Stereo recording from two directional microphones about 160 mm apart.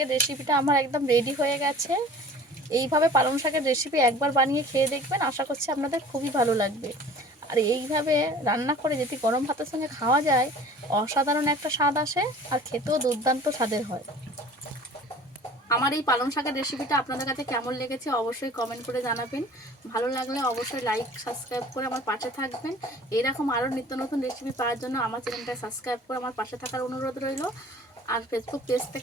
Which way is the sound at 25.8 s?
20° left (ahead or behind).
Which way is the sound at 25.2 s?
Centre (ahead or behind).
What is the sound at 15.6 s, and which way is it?
A woman's voice, 20° left (ahead or behind).